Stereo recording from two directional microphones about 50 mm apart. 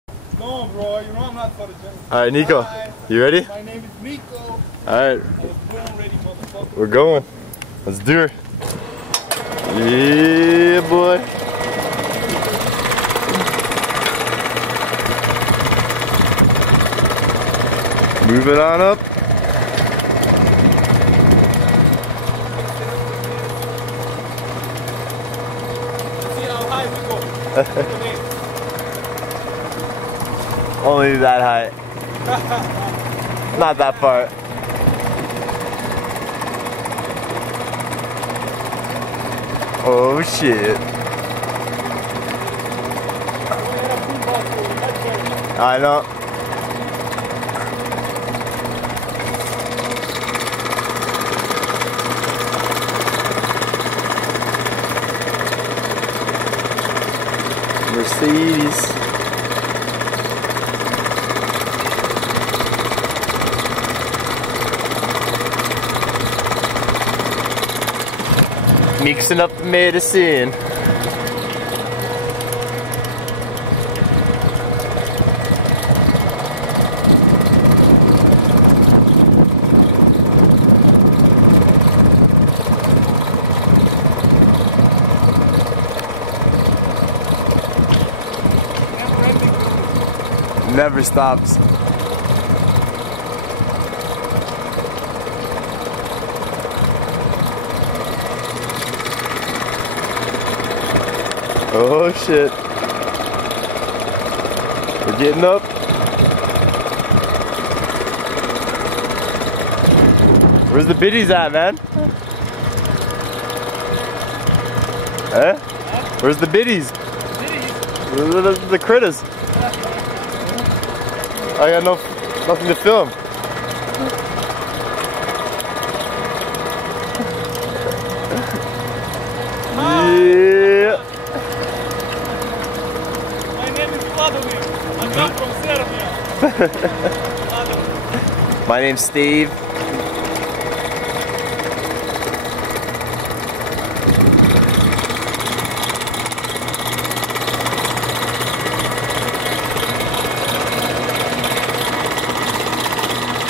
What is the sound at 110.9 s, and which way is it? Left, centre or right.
Speech, left.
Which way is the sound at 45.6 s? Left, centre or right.
Left.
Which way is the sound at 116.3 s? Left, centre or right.
Left.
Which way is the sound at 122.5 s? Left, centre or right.
Left.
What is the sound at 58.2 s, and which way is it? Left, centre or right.
Speech, left.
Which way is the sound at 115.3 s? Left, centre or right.
Centre.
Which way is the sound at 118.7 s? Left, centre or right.
Centre.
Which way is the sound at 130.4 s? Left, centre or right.
Left.